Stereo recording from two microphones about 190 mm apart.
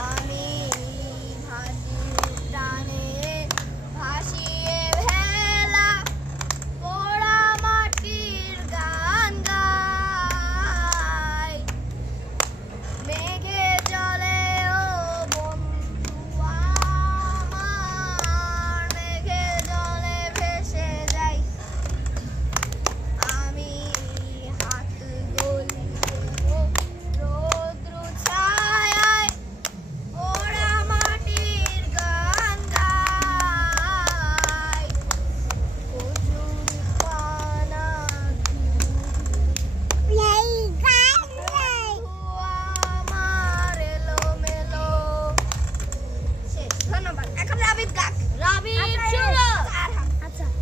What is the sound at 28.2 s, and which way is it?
Child singing, 5° right (ahead or behind).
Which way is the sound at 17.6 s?
5° right (ahead or behind).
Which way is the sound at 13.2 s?
5° right (ahead or behind).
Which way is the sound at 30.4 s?
5° right (ahead or behind).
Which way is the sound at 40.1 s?
40° right (ahead or behind).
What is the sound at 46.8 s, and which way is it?
Vehicle, 5° right (ahead or behind).